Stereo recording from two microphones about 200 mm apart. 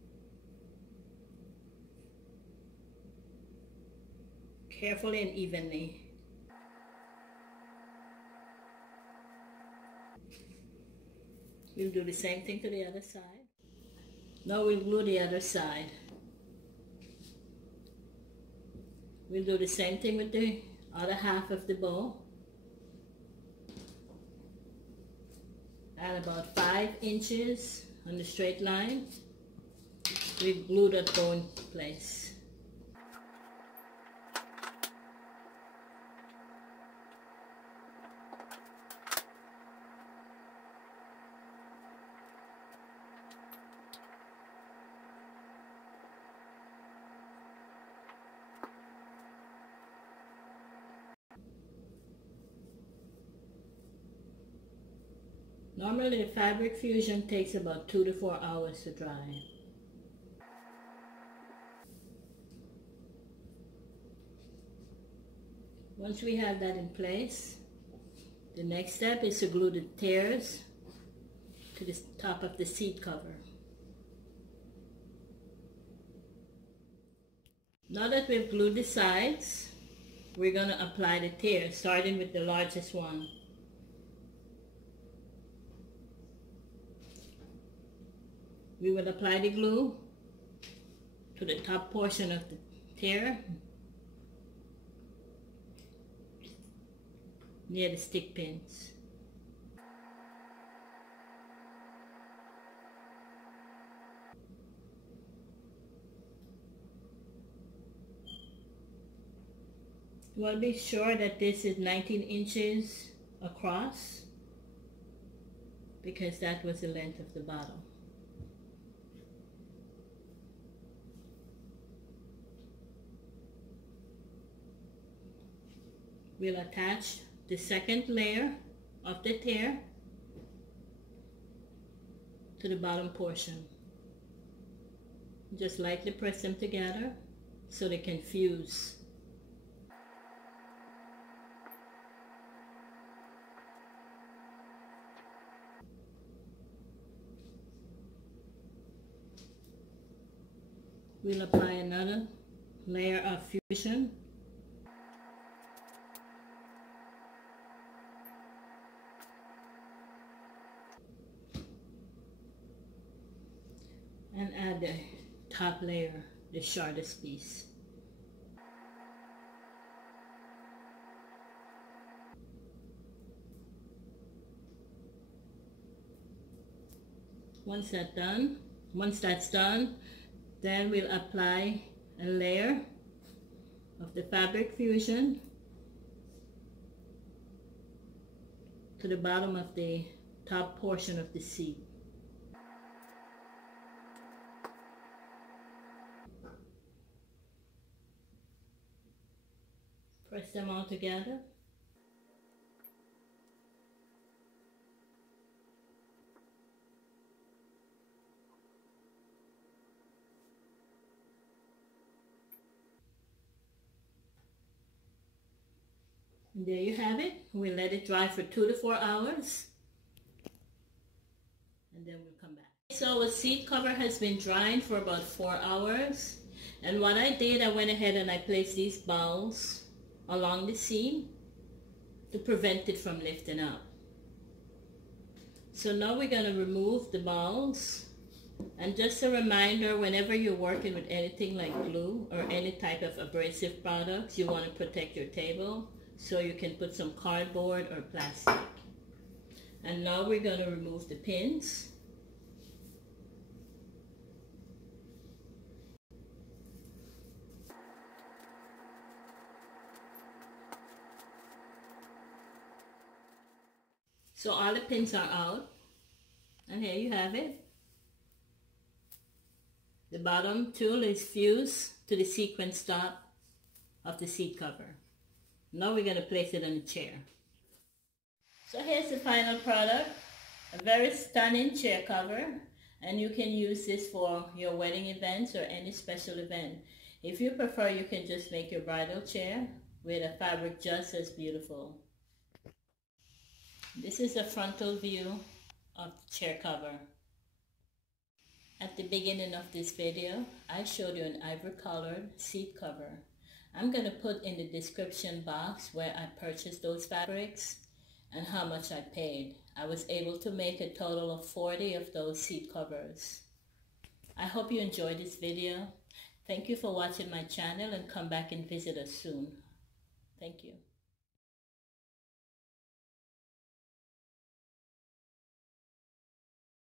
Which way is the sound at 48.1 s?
Centre (ahead or behind).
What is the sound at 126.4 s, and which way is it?
A woman's voice, 50° right (ahead or behind).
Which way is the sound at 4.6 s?
55° left (ahead or behind).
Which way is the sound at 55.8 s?
50° right (ahead or behind).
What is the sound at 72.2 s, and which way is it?
Speech, 55° right (ahead or behind).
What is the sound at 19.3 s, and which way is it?
Speech, 55° right (ahead or behind).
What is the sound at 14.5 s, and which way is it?
Speech, 50° right (ahead or behind).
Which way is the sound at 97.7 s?
55° right (ahead or behind).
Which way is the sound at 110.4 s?
55° right (ahead or behind).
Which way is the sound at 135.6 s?
50° right (ahead or behind).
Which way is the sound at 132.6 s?
50° right (ahead or behind).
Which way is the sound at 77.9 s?
55° right (ahead or behind).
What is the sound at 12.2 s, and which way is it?
A woman's voice, 55° left (ahead or behind).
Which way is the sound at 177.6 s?
55° right (ahead or behind).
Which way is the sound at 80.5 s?
55° right (ahead or behind).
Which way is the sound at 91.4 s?
55° right (ahead or behind).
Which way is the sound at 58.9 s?
40° right (ahead or behind).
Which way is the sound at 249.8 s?
50° right (ahead or behind).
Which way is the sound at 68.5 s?
55° right (ahead or behind).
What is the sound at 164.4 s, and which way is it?
Speech, 55° right (ahead or behind).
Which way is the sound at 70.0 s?
55° right (ahead or behind).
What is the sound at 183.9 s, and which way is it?
Speech, 55° right (ahead or behind).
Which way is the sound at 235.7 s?
55° right (ahead or behind).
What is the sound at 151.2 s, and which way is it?
Speech, 55° right (ahead or behind).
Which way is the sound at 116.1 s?
55° right (ahead or behind).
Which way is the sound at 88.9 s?
50° right (ahead or behind).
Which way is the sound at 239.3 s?
50° right (ahead or behind).